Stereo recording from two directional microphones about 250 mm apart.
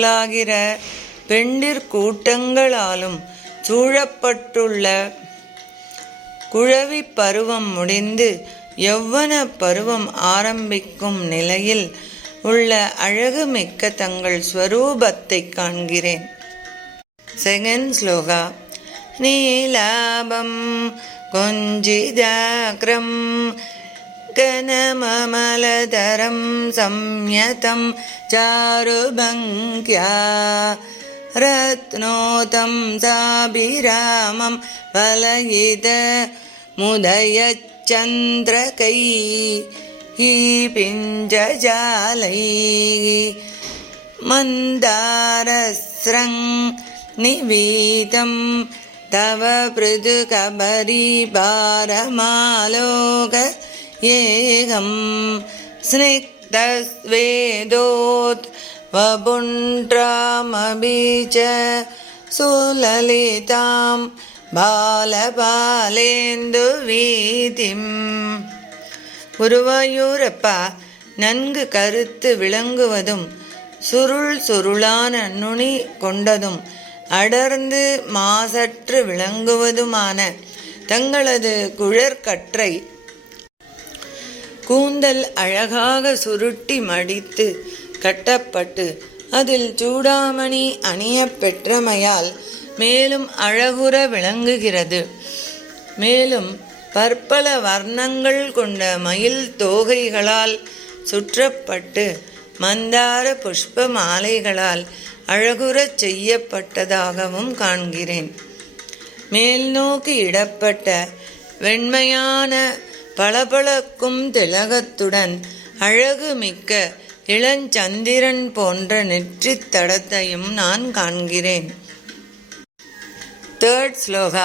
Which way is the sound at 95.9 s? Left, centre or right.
Centre.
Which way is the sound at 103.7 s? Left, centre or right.
Centre.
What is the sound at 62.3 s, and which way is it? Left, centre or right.
Mantra, centre.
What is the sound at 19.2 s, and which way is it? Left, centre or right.
Mantra, centre.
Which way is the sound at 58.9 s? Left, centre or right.
Centre.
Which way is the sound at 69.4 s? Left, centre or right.
Centre.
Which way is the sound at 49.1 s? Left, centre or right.
Centre.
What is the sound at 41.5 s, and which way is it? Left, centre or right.
Mantra, centre.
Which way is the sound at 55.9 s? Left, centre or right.
Centre.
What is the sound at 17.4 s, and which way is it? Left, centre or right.
A woman's voice, centre.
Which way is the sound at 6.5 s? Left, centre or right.
Centre.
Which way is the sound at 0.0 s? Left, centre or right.
Centre.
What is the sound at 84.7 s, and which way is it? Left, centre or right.
Speech, centre.